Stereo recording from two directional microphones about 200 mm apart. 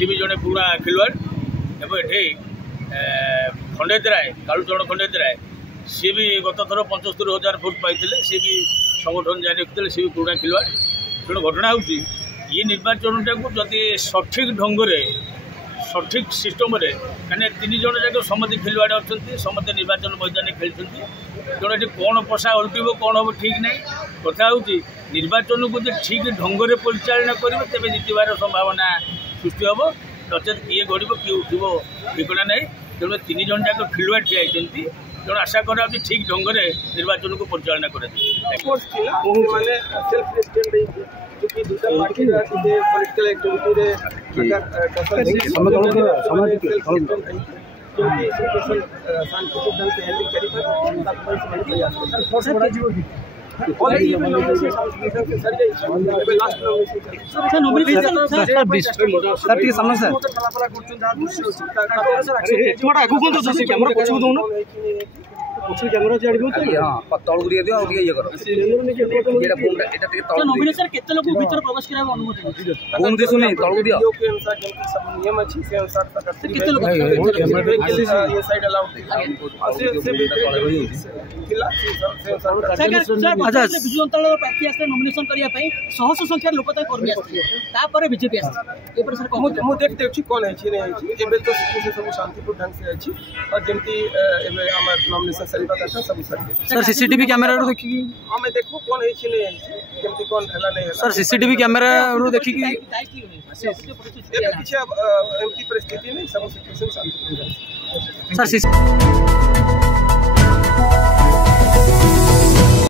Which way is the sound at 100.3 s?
Centre (ahead or behind).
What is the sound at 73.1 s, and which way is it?
Speech, 15° left (ahead or behind).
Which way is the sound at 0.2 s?
Centre (ahead or behind).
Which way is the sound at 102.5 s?
35° left (ahead or behind).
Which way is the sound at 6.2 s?
Centre (ahead or behind).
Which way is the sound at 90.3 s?
Centre (ahead or behind).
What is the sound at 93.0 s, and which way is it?
Speech, centre (ahead or behind).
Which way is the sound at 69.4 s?
10° left (ahead or behind).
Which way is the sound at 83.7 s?
35° left (ahead or behind).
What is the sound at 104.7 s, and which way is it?
Speech, centre (ahead or behind).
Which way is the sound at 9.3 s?
Centre (ahead or behind).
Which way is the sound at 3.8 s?
Centre (ahead or behind).